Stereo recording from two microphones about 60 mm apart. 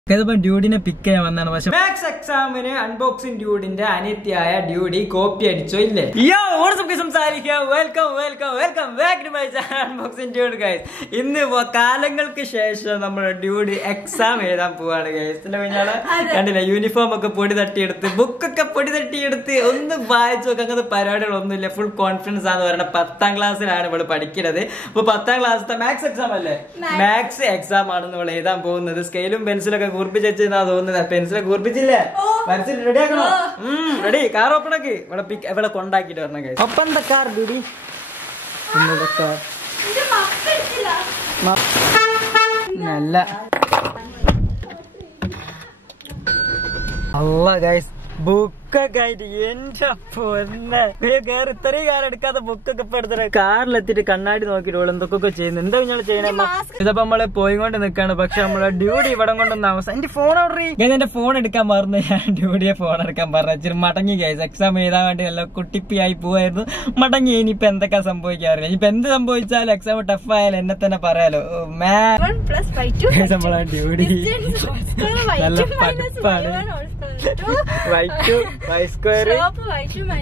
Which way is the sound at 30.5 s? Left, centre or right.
Centre.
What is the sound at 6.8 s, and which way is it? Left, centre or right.
A man's voice, left.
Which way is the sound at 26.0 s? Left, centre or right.
Right.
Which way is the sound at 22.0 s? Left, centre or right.
Centre.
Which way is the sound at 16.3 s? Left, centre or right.
Left.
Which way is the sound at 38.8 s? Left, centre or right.
Right.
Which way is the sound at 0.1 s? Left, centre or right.
Right.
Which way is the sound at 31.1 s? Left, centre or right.
Centre.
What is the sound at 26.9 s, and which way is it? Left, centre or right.
Speech, centre.